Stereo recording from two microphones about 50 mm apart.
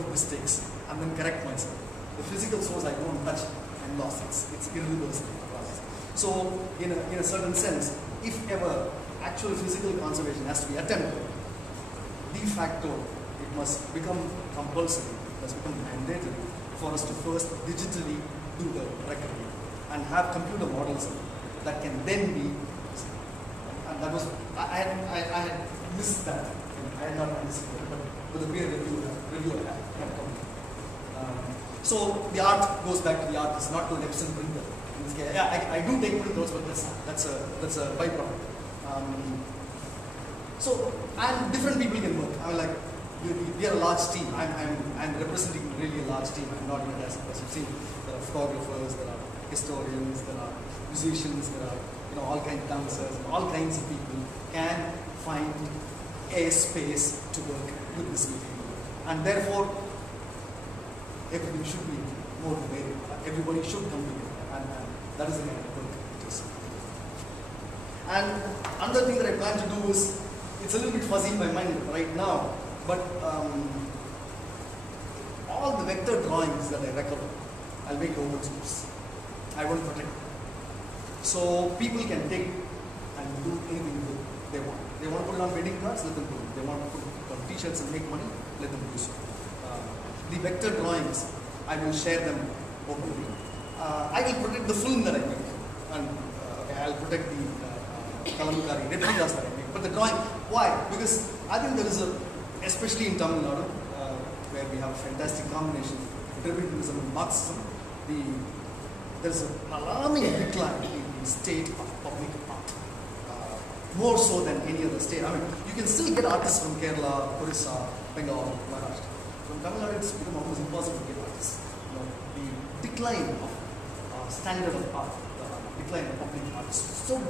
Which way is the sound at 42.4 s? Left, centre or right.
Centre.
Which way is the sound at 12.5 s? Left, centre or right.
Centre.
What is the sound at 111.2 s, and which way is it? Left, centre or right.
A woman's voice, centre.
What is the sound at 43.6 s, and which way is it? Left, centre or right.
A man's voice, centre.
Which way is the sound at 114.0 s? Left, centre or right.
Centre.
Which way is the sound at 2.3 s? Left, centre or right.
Centre.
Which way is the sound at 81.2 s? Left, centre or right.
Centre.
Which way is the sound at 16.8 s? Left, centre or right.
Centre.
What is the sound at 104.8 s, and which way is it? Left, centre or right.
A man's voice, centre.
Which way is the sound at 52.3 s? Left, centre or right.
Centre.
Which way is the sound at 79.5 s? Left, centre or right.
Centre.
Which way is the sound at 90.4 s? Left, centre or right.
Centre.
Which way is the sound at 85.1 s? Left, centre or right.
Centre.